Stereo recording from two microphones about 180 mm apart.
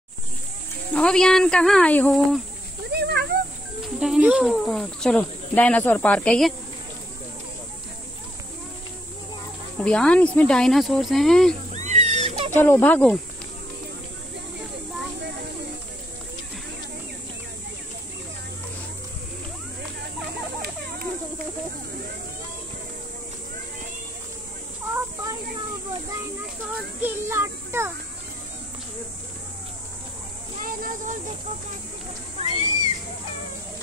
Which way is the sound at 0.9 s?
5° left (ahead or behind).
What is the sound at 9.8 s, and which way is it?
Speech, 5° left (ahead or behind).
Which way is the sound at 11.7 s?
40° right (ahead or behind).